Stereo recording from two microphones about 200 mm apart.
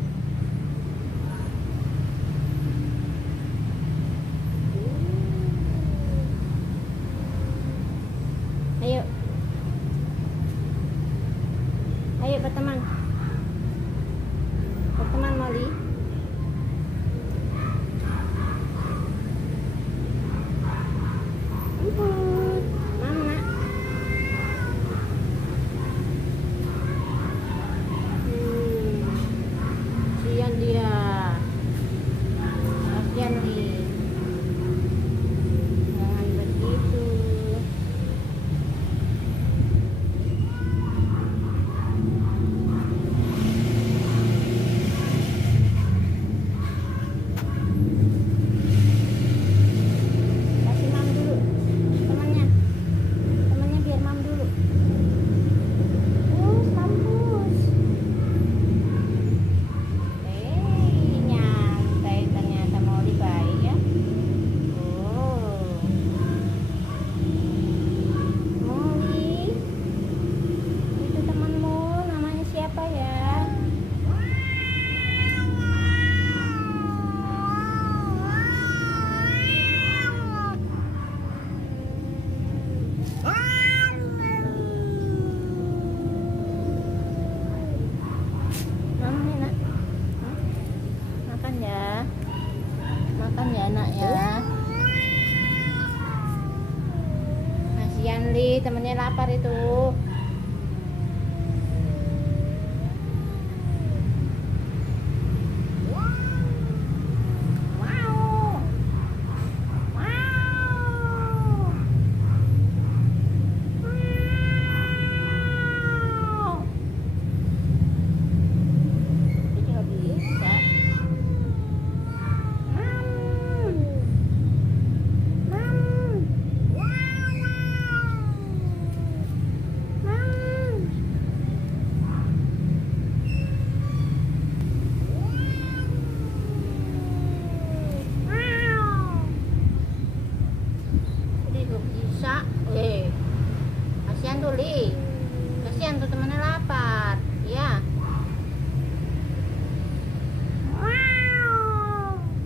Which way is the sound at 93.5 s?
15° left (ahead or behind).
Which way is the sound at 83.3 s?
40° right (ahead or behind).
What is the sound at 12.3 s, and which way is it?
Vehicle, 5° left (ahead or behind).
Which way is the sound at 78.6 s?
20° right (ahead or behind).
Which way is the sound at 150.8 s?
5° right (ahead or behind).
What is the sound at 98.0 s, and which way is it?
Child singing, centre (ahead or behind).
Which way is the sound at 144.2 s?
5° right (ahead or behind).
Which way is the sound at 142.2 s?
5° right (ahead or behind).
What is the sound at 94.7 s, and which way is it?
Cat, 35° right (ahead or behind).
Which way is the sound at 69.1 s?
10° right (ahead or behind).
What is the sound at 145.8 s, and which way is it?
Vehicle, 5° right (ahead or behind).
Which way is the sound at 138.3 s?
5° right (ahead or behind).